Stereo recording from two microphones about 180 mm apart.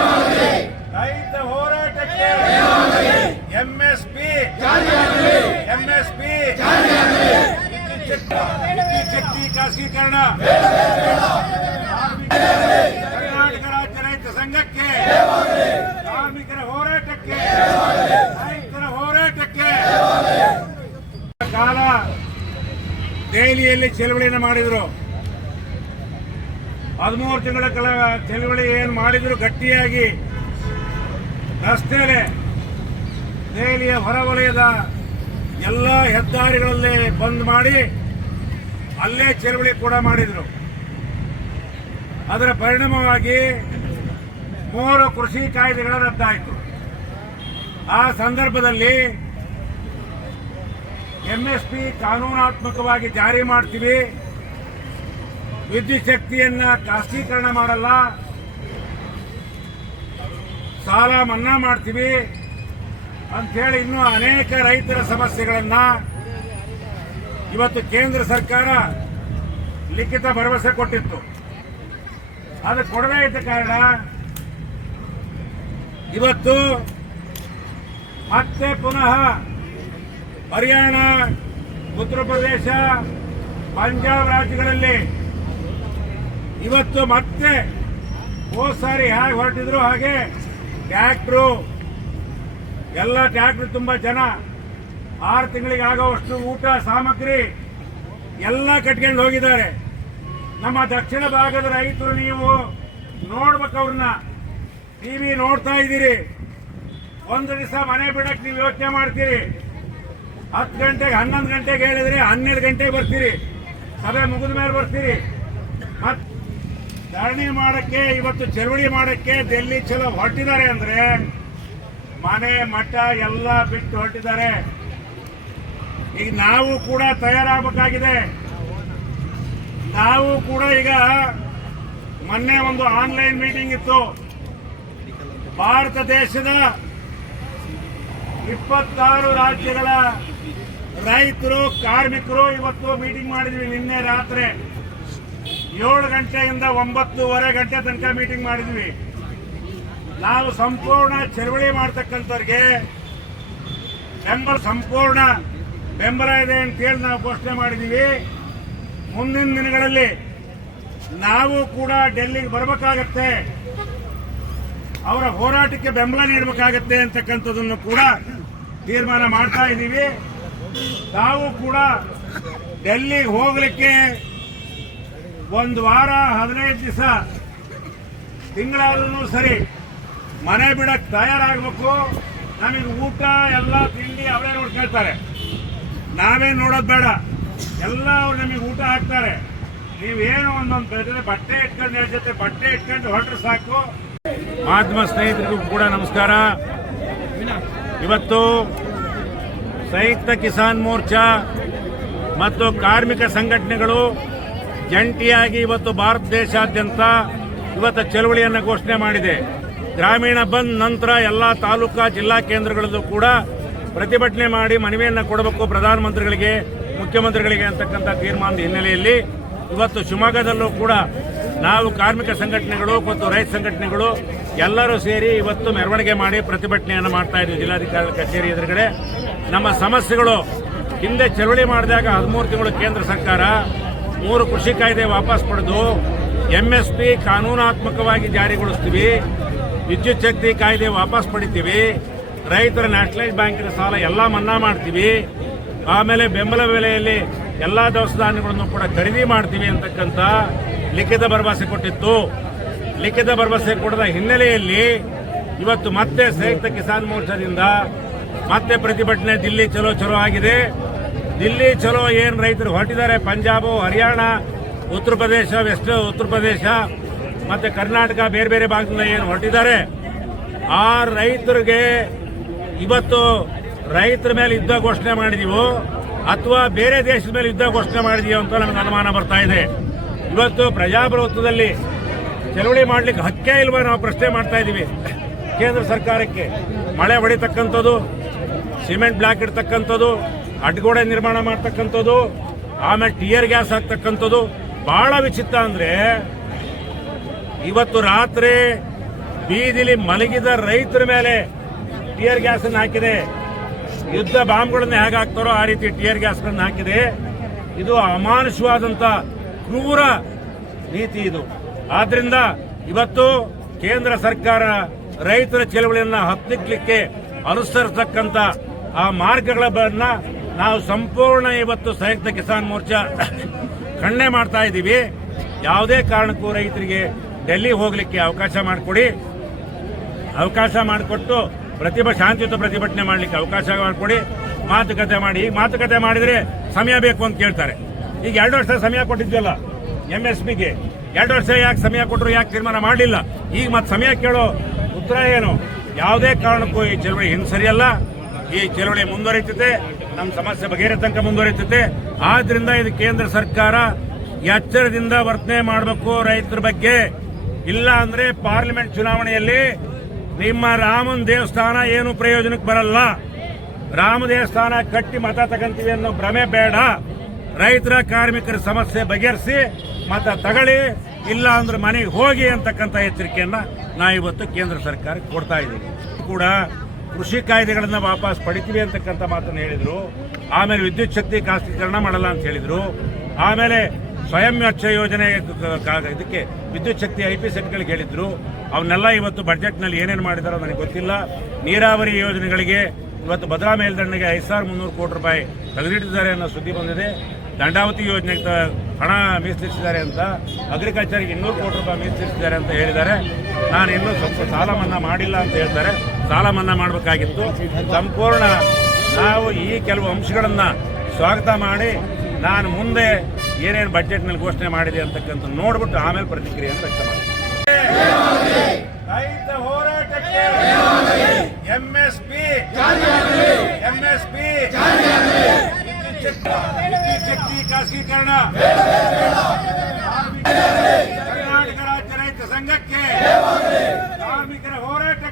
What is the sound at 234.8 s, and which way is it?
A man's voice, 5° right (ahead or behind).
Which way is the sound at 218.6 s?
5° right (ahead or behind).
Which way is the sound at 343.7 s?
5° right (ahead or behind).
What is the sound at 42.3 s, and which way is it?
A man's voice, 15° left (ahead or behind).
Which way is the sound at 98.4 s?
15° left (ahead or behind).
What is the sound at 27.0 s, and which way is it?
A man's voice, 15° left (ahead or behind).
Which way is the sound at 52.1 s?
20° left (ahead or behind).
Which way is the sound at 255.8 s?
Centre (ahead or behind).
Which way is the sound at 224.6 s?
5° right (ahead or behind).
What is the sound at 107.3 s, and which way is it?
A man's voice, 20° left (ahead or behind).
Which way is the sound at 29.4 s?
60° left (ahead or behind).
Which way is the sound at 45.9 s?
25° left (ahead or behind).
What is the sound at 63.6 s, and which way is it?
A man's voice, 20° left (ahead or behind).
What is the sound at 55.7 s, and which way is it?
A man's voice, 25° left (ahead or behind).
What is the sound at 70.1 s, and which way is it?
Speech, 20° left (ahead or behind).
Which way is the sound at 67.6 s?
25° left (ahead or behind).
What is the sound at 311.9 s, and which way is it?
A man's voice, 5° right (ahead or behind).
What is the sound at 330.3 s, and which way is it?
A man's voice, centre (ahead or behind).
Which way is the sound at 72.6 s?
20° left (ahead or behind).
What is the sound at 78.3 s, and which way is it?
Speech, 20° left (ahead or behind).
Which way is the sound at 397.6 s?
5° right (ahead or behind).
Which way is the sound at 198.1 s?
5° right (ahead or behind).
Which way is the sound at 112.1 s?
25° left (ahead or behind).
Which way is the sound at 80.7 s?
30° left (ahead or behind).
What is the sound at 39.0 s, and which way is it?
A man's voice, 25° left (ahead or behind).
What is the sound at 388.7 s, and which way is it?
A man's voice, 5° right (ahead or behind).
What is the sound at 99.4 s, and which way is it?
A man's voice, 30° left (ahead or behind).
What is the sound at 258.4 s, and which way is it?
A man's voice, centre (ahead or behind).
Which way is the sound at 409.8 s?
Centre (ahead or behind).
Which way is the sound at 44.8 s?
25° left (ahead or behind).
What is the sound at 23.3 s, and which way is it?
Speech, 55° left (ahead or behind).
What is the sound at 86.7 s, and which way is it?
Speech, 30° left (ahead or behind).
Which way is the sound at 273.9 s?
5° right (ahead or behind).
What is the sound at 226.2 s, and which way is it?
A man's voice, 5° left (ahead or behind).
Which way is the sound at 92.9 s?
25° left (ahead or behind).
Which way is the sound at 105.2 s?
25° left (ahead or behind).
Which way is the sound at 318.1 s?
5° right (ahead or behind).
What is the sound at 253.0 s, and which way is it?
A man's voice, 5° right (ahead or behind).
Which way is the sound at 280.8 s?
Centre (ahead or behind).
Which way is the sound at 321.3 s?
5° left (ahead or behind).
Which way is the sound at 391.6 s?
5° right (ahead or behind).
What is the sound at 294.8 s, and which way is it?
Speech, 5° right (ahead or behind).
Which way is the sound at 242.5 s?
Centre (ahead or behind).